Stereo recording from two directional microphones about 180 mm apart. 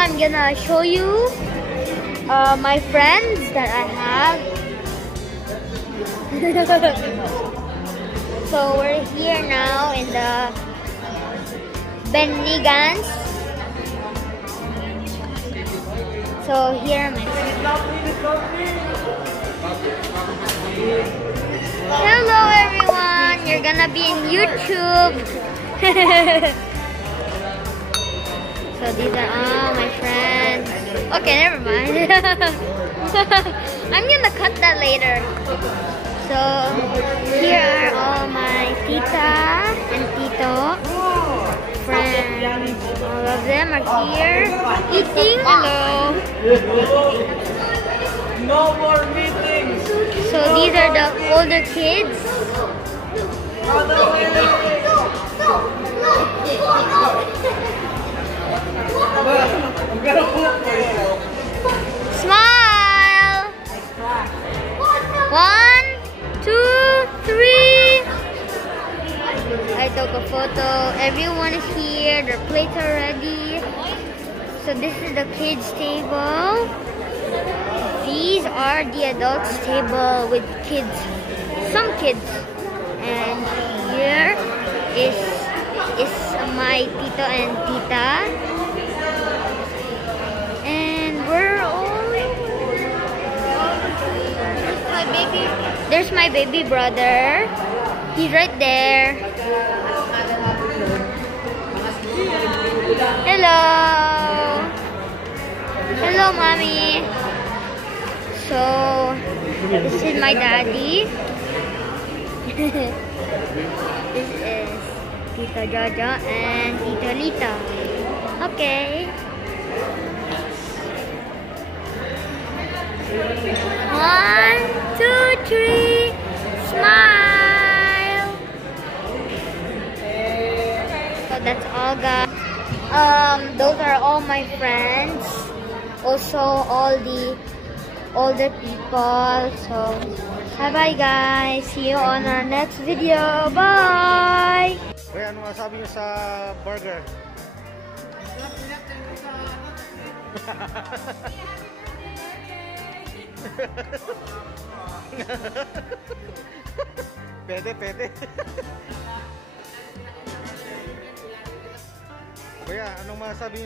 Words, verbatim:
I'm gonna show you uh, my friends that I have. So we're here now in the Benigans. So here are my friends. Hello everyone, you're gonna be in YouTube. So these are all my friends. Okay, never mind. I'm gonna cut that later. So here are all my tita and tito friends. All of them are here eating. Hello. No more meetings. So these are the older kids. Smile. One, two, three. I took a photo. Everyone is here. Their plates are ready. So this is the kids' table. These are the adults' table with kids. Some kids. And here is is my tito and tita. And we're all my baby. There's my baby brother. He's right there. Hello. Hello, mommy. So this is my daddy. This is Tita Jaja and Tita Lita. Okay. One, two, three. Smile. So that's all, guys. Um, those are all my friends. Also, all the older people. So bye bye guys. See you on our next video. Bye. Wait, ano masabi niyo sa burger? Pwede, pwede. Kuya, anong masabi niyo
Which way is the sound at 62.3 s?
Centre (ahead or behind).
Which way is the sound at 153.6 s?
10° left (ahead or behind).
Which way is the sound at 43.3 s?
5° right (ahead or behind).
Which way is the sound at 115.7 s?
10° left (ahead or behind).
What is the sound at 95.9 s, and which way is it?
A woman's voice, centre (ahead or behind).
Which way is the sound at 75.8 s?
5° right (ahead or behind).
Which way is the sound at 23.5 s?
5° left (ahead or behind).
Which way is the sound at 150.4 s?
15° left (ahead or behind).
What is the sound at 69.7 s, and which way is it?
Music, 15° left (ahead or behind).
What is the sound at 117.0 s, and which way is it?
A woman's voice, centre (ahead or behind).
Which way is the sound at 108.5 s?
Centre (ahead or behind).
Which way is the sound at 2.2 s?
5° left (ahead or behind).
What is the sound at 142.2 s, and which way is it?
Child singing, 5° left (ahead or behind).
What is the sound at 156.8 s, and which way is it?
Speech, 10° left (ahead or behind).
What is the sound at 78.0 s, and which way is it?
Speech, centre (ahead or behind).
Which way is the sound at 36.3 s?
15° left (ahead or behind).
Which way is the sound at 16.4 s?
Centre (ahead or behind).